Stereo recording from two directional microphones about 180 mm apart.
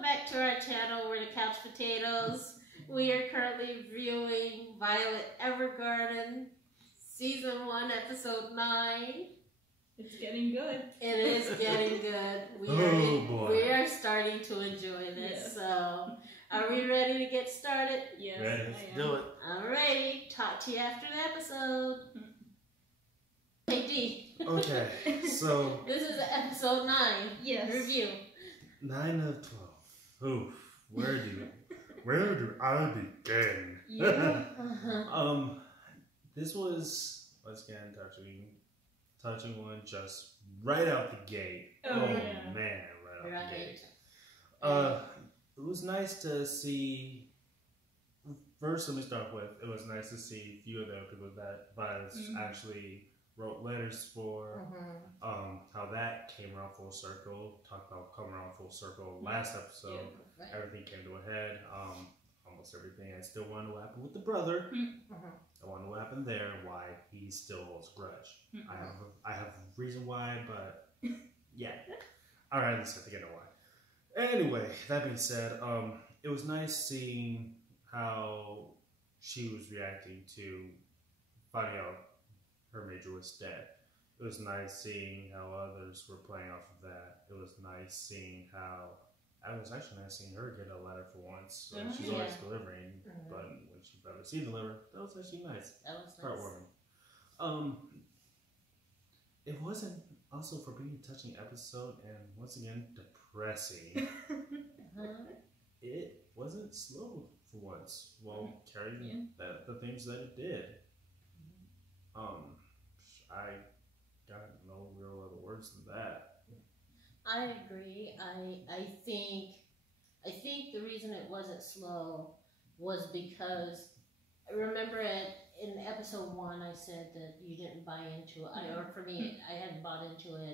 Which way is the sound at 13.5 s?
15° left (ahead or behind).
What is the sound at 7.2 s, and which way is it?
Speech, 15° left (ahead or behind).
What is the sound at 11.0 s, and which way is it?
Speech, 15° left (ahead or behind).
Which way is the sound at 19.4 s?
15° left (ahead or behind).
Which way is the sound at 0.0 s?
10° left (ahead or behind).